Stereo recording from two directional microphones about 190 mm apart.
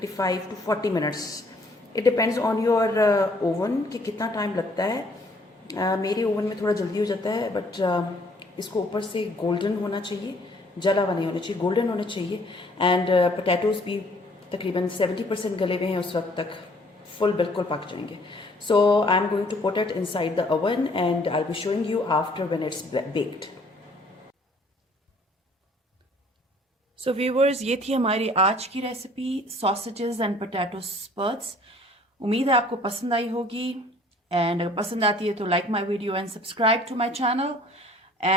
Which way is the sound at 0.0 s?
20° left (ahead or behind).